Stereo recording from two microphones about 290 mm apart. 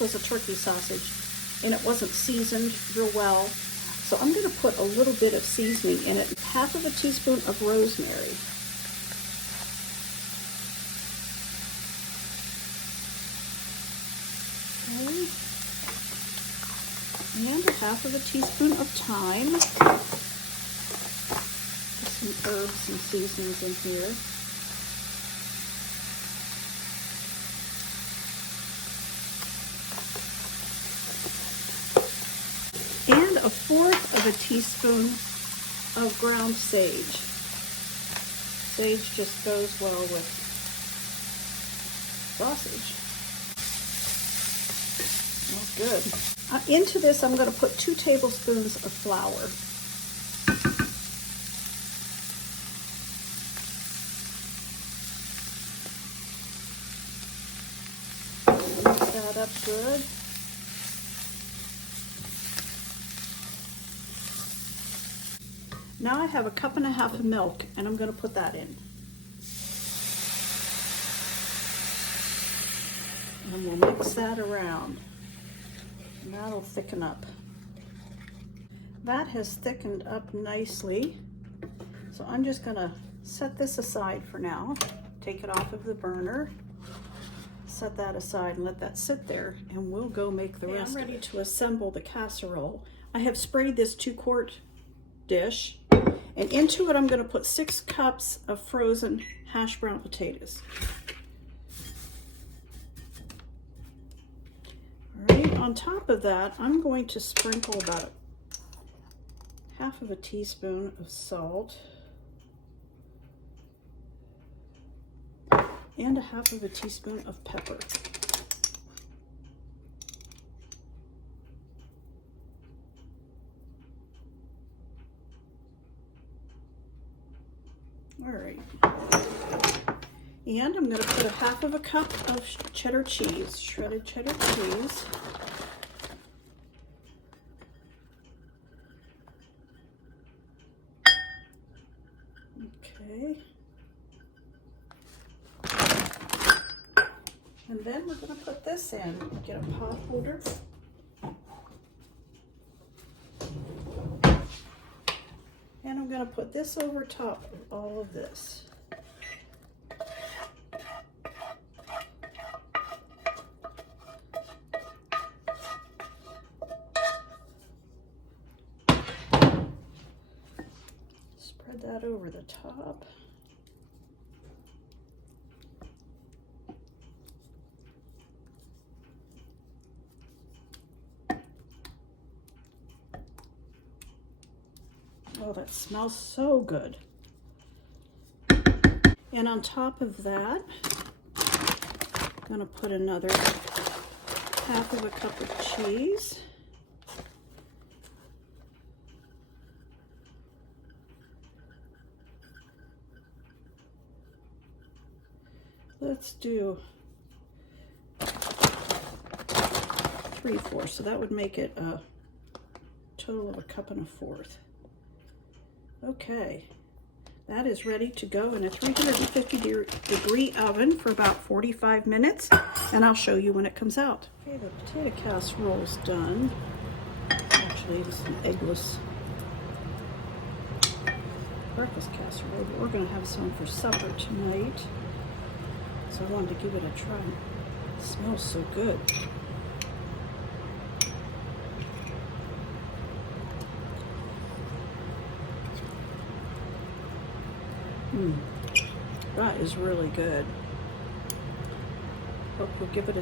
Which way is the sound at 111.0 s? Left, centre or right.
Left.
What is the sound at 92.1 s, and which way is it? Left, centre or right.
A woman's voice, centre.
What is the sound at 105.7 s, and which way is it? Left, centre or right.
Speech, left.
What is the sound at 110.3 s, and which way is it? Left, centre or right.
A woman's voice, centre.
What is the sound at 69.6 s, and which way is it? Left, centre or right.
Vehicle, centre.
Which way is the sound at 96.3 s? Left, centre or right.
Centre.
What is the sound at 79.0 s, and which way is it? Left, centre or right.
A woman's voice, centre.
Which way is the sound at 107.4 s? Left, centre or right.
Centre.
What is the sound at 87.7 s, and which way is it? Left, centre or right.
A woman's voice, centre.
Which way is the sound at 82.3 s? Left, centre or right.
Centre.